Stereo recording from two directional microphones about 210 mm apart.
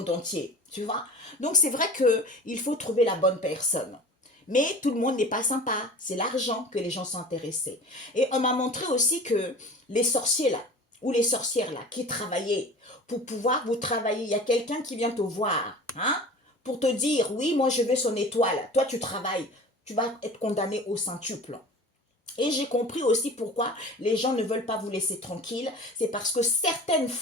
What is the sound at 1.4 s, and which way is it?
Speech, 35° left (ahead or behind).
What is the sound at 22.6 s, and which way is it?
Speech, 35° left (ahead or behind).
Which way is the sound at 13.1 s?
35° left (ahead or behind).